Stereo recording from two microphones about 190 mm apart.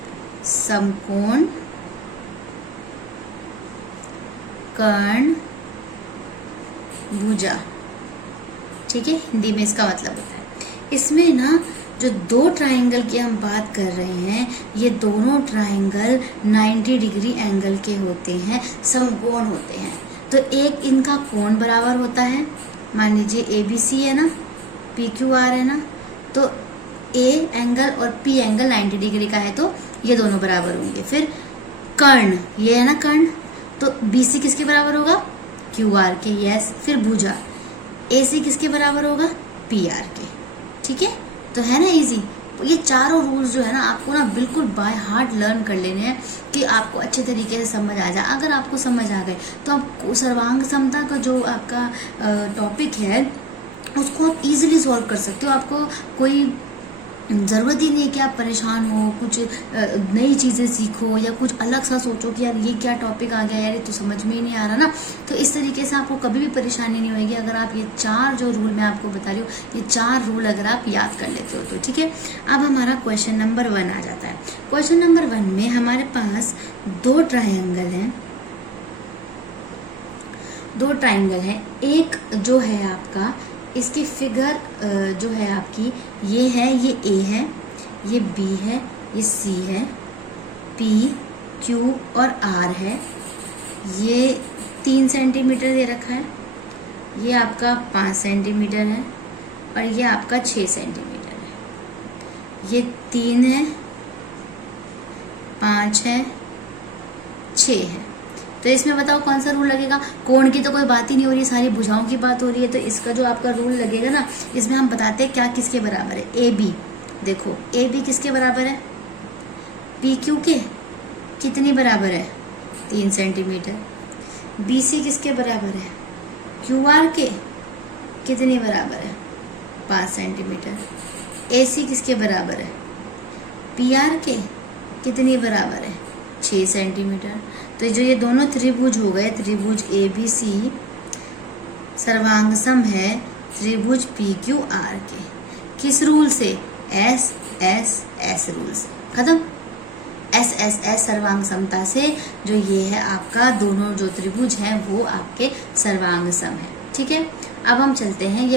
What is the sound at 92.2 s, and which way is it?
A woman's voice, 60° left (ahead or behind).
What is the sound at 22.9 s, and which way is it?
A woman's voice, 60° left (ahead or behind).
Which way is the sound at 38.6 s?
60° left (ahead or behind).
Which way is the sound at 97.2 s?
55° left (ahead or behind).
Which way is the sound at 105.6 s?
60° left (ahead or behind).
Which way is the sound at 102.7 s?
60° left (ahead or behind).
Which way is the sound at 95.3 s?
55° left (ahead or behind).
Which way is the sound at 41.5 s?
60° left (ahead or behind).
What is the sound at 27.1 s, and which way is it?
A woman's voice, 60° left (ahead or behind).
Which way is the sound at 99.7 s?
60° left (ahead or behind).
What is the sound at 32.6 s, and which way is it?
A woman's voice, 60° left (ahead or behind).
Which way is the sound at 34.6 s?
60° left (ahead or behind).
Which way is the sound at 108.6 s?
60° left (ahead or behind).